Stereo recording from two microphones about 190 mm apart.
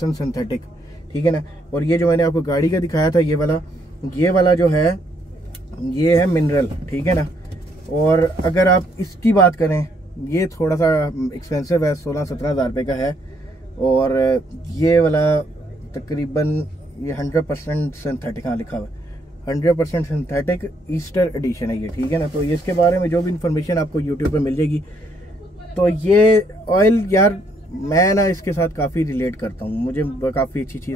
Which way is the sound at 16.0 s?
15° left (ahead or behind).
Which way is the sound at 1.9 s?
15° left (ahead or behind).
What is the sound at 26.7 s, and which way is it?
A man's voice, 15° left (ahead or behind).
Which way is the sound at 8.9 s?
15° left (ahead or behind).